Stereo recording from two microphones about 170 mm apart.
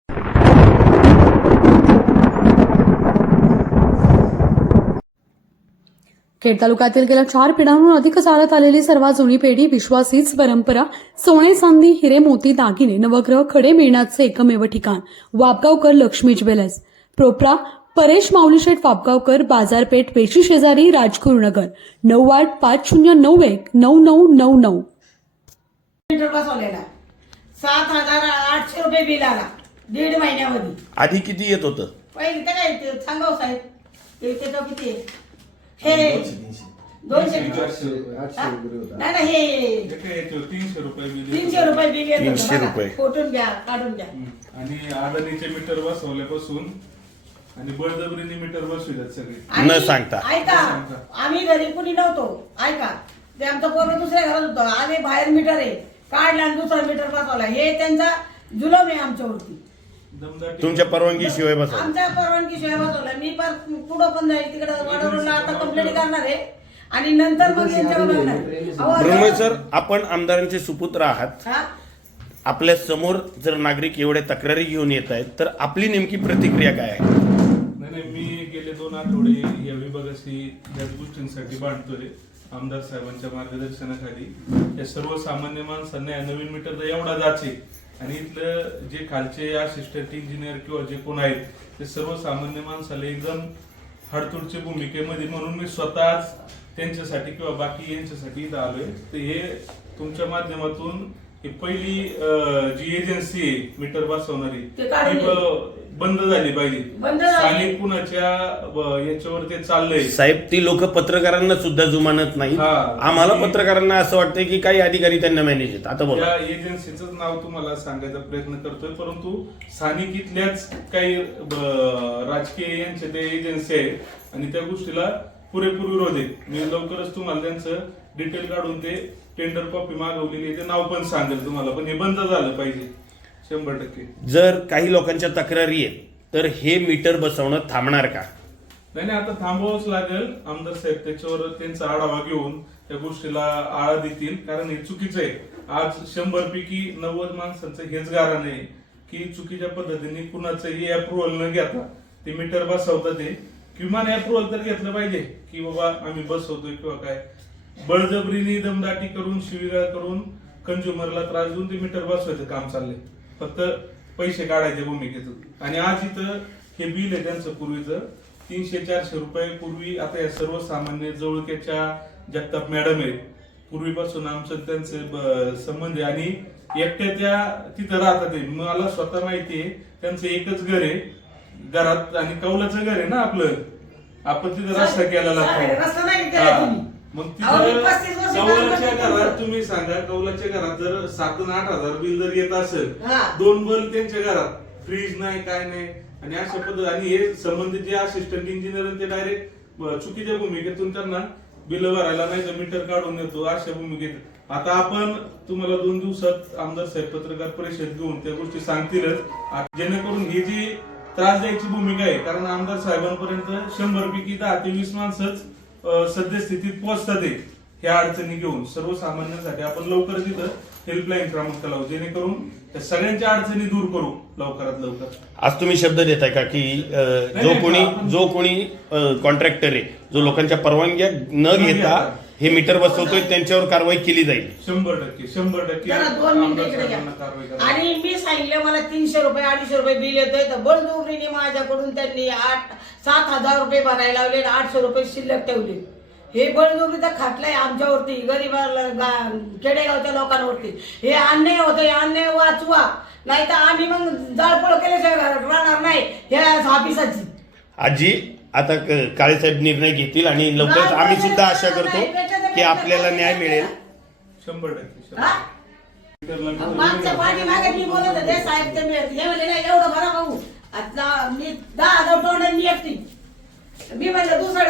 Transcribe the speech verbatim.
खेड तालुक्यातील गेल्या चार पिढ्यांहून अधिक चालत आलेली सर्वात जुनी पेढी, विश्वास हीच परंपरा, सोने चांदी हिरे मोती दागिने नवग्रह खडे मिळण्याचे एकमेव ठिकाण वापगावकर लक्ष्मी ज्वेलर्स. प्रोप्रा परेश माऊलीशेठ वापगावकर, बाजारपेठ पेशी शेजारी, राजगुरुनगर. नऊ आठ पाच शून्य नऊ एक नऊ नऊ नऊ नऊ. सात हजार आठशे रुपये बिल आला दीड महिन्यामध्ये. आधी किती येत होतं? पहिले तर काय सांगाव साहेब, ते किती हे दोनशे नाही ना, हे तीनशे रुपये तीनशे रुपये बिल येत होतं. फोटून घ्या, काढून घ्या. आणि अदानीचे मीटर बसवल्यापासून आणि बळजबरीने मीटर बसविल्यात सगळे न सांगता. ऐका, आम्ही घरी कुणी नव्हतो. ऐका, ते आमचा पोरं दुसऱ्या घरात होतं. आम्ही बाहेर मीटर आहे काढला आणि दुसरा मीटर बसवला. हे त्यांचा जुलम आहे आमच्यावरती. तुमच्या परवानगी शिवाय बसवला, आमच्या परवानगी शिवाय बसवला. मी पण पुढं पण जाईल तिकडे वाडवडला, आता कंप्लेंट करणार आहे आणि नंतर मग यांच्यावर बघणार. सर, आपण आमदारांचे सुपुत्र आहात. आपल्या समोर जर नागरिक एवढ्या तक्रारी घेऊन येत आहेत तर आपली नेमकी प्रतिक्रिया काय आहे? नाही, मी गेले दोन आठवडे या विभागाशी या गोष्टींसाठी बांधतोय. आमदार साहेबांच्या मार्गदर्शनाखाली या सर्वसामान्य माणसांना नवीन मीटर एवढा जाचे आणि इथलं जे खालचे असिस्टंट इंजिनियर किंवा जे कोण आहेत ते सर्वसामान्य माणसाला एकदम हाडतूडच्या भूमिकेमध्ये, म्हणून मी स्वतःच त्यांच्यासाठी किंवा बाकी यांच्यासाठी इथं आलोय. तर हे तुमच्या माध्यमातून ही पहिली जी एजन्सी आहे मीटर बसवणारी ती बंद झाली पाहिजे. स्थानिक कुणाच्या याच्यावर ते चाललंय साहेब. ती लोक पत्रकारांना सुद्धा जुमानत नाही. आम्हाला पत्रकारांना असं वाटतंय की काही अधिकारी त्यांना मॅनेज आहेत. आता बोला, या एजन्सीच नाव तुम्हाला सांगायचा प्रयत्न करतोय, परंतु स्थानिक इथल्याच काही राजकीय यांच्या त्या एजन्सी आहेत आणि त्या गोष्टीला पुरेपूर विरोध आहे. मी लवकरच तुम्हाला त्यांचं डिटेल काढून ते टेंडर कॉपी मागवलेली ते नाव पण सांगेल तुम्हाला. पण हे बंद झालं पाहिजे शंभर टक्के. जर काही लोकांच्या तक्रारी आहेत तर हे मीटर बसवणं थांबणार का? नाही नाही, आता थांबवावंच लागेल. आमदार साहेब त्याच्यावर त्यांचा आढावा घेऊन त्या गोष्टीला आळा देतील, कारण हे चुकीचं आहे. आज शंभर पैकी नव्वद माणसांचं हेच गारा नाही की चुकीच्या पद्धतीने कुणाचंही अप्रुव्हल न घेता ते मीटर बसवतात. ते किमान अप्रुव्हल तर घेतलं पाहिजे की बाबा आम्ही बसवतोय किंवा काय. बळजबरीने दमदाटी करून शिवीगाळ करून कंझ्युमरला त्रास देऊन ते मीटर बसवायचं काम चाललंय, फक्त पैसे काढायच्या भूमिकेतून. आणि आज इथं हे बिल आहे त्यांचं पूर्वीचं तीनशे चारशे रुपये पूर्वी. आता या सर्वसामान्य जवळक्याच्या जगताप मॅडम आहेत, पूर्वीपासून आमचं त्यांचे संबंध आहे आणि एकट्या त्या तिथं राहतात. मला स्वतः माहिती आहे त्यांचं एकच घर आहे घरात आणि कौलाचं घर आहे ना आपलं. आपण तिथं रस्ता केलेला लागतो. मग कौलाच्या घरात तुम्ही सांगा, कौलाच्या घरात जर सात आठ हजार बिल जर येत असेल, दोन बल्ब त्यांच्या घरात, फ्रीज नाही काय नाही आणि अशा पद्धती. आणि हे संबंधित जे असिस्टंट इंजिनियर ते डायरेक्ट चुकीच्या भूमिकेतून त्यांना बिल भरायला नाही तर मीटर काढून येतो अशा भूमिकेत. आता आपण तुम्हाला दोन दिवसात आमदार साहेब पत्रकार परिषद घेऊन त्या गोष्टी सांगतीलच, जेणेकरून ही जी त्रास द्यायची भूमिका आहे. कारण आमदार साहेबांपर्यंत शंभर पैकी दहा ते वीस माणसंच सद्यस्थितीत पोहोचतात ह्या अडचणी घेऊन. सर्वसामान्यांसाठी आपण लवकरच इथं हेल्पलाईन क्रमांक लावू, जेणेकरून त्या सगळ्यांच्या अडचणी दूर करू लवकरात लवकर. आज तुम्ही शब्द देताय का की जो कोणी जो कोणी कॉन्ट्रॅक्टर आहे जो लोकांच्या परवानग्या न घेता हे मीटर बसवतोय त्यांच्यावर कारवाई केली जाईल? शंभर टक्के शंभर टक्के. आणि मी सांगितलं मला तीनशे रुपये अडीचशे रुपये बिल येतोय तर बळजबरीने माझ्याकडून त्यांनी आठ सात हजार रुपये भरायला लावले, आठशे रुपये शिल्लक ठेवले. हे बळजबरीचा खाटलाय आमच्यावरती, गरीब खेडेगावच्या लोकांवरती. हे अन्याय होतं, हे अन्याय वाचवा, नाही तर आम्ही मग जाळपोळ केल्याशिवाय राहणार नाही ह्या ऑफिसाची. आजी, आता काळेसाहेब निर्णय घेतील आणि लवकरच आम्ही सुद्धा आशा करतो की आपल्याला न्याय मिळेल. शंभर टक्के. मागच्या पाठीमागे मी बोलत होते साहेब, ते हे म्हणजे नाही एवढं भरा भाऊ. आता मी दहा हजार तोंडांनी एकटी मी म्हणजे दुसरं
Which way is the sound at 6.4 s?
25° right (ahead or behind).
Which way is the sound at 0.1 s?
Centre (ahead or behind).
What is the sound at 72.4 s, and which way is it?
Speech, 10° left (ahead or behind).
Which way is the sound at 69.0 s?
5° left (ahead or behind).